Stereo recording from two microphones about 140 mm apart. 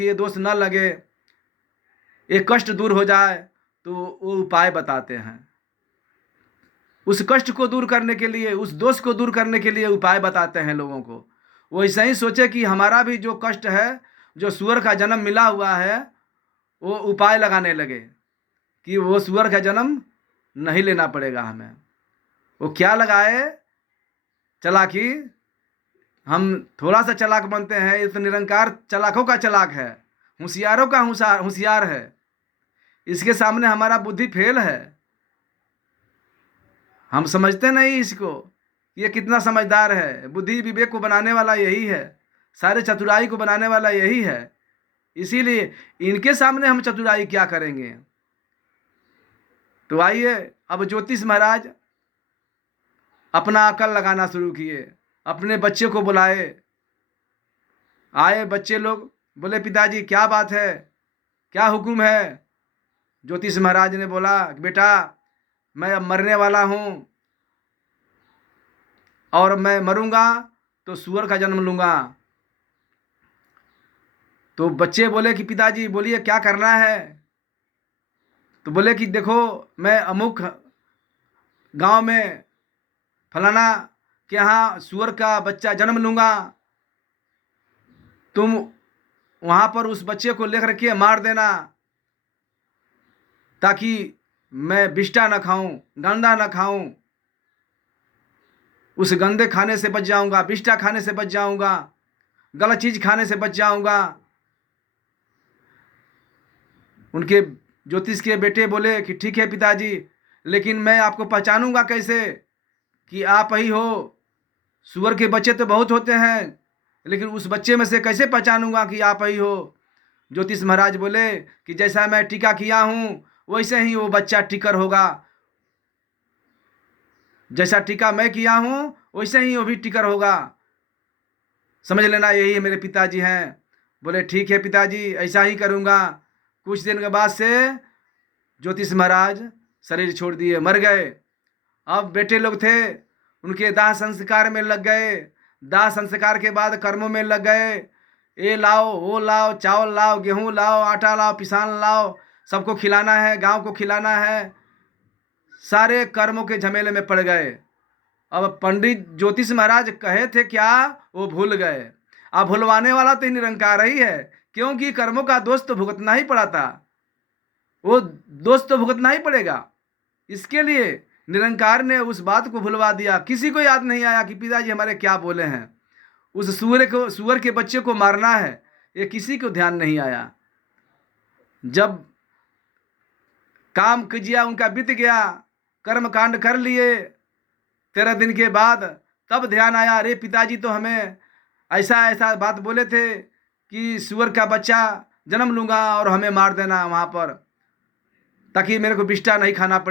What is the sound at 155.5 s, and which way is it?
Speech, 60° right (ahead or behind).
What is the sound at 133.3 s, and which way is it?
A man's voice, 60° right (ahead or behind).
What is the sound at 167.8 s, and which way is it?
Speech, 60° right (ahead or behind).